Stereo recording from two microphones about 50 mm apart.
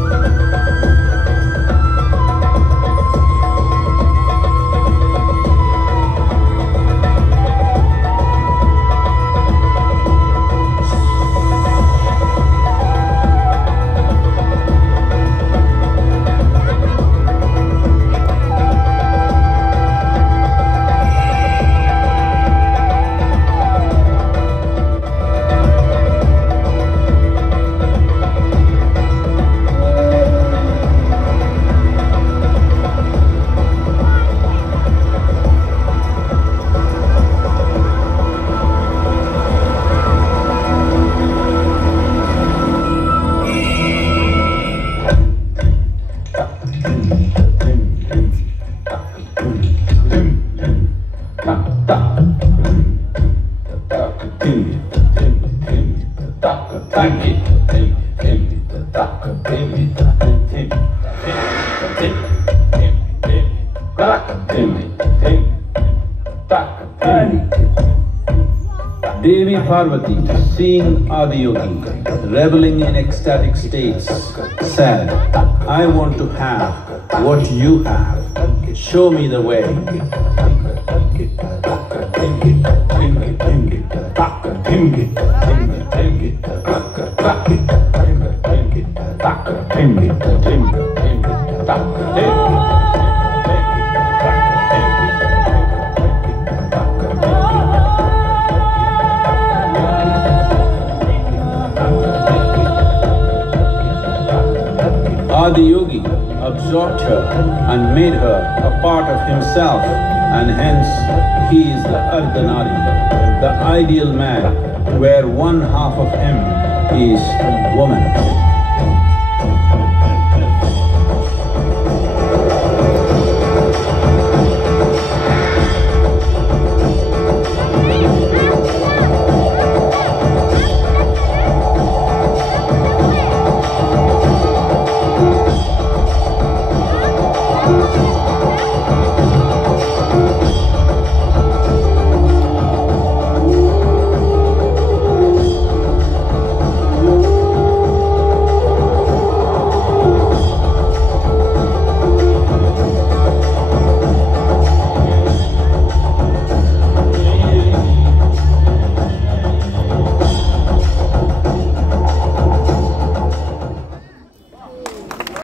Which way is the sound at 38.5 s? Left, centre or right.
Left.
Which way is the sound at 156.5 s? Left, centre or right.
Left.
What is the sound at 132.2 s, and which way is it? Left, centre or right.
Music, left.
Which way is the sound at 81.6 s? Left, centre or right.
Left.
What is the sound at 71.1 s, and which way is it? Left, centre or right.
A man's voice, left.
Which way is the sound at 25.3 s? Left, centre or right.
Left.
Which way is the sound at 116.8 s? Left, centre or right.
Left.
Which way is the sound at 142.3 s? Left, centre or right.
Left.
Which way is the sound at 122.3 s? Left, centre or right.
Left.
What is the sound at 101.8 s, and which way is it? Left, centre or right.
Music, left.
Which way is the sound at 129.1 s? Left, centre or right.
Left.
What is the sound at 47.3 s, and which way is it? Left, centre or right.
Music, left.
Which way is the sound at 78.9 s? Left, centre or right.
Left.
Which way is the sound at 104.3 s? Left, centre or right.
Left.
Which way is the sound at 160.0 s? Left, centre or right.
Left.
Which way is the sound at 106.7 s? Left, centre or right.
Left.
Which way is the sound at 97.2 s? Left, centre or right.
Left.